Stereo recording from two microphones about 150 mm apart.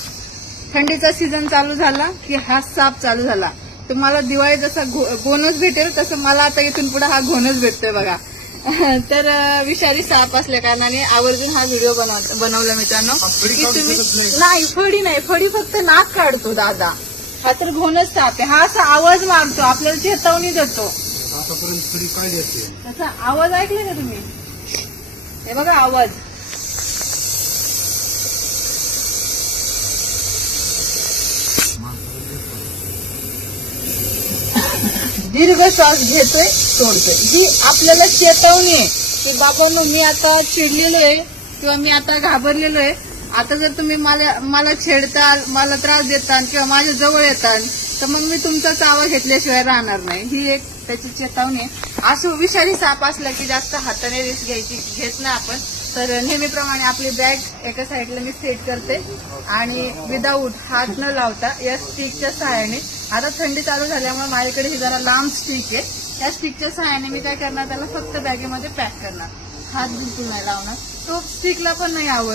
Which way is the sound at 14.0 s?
55° left (ahead or behind).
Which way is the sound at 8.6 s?
30° right (ahead or behind).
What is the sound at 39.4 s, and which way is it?
Speech, 40° right (ahead or behind).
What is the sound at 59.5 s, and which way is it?
Speech, 20° right (ahead or behind).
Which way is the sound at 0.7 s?
20° right (ahead or behind).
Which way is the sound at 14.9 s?
20° right (ahead or behind).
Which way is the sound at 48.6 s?
20° right (ahead or behind).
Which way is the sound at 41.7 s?
35° right (ahead or behind).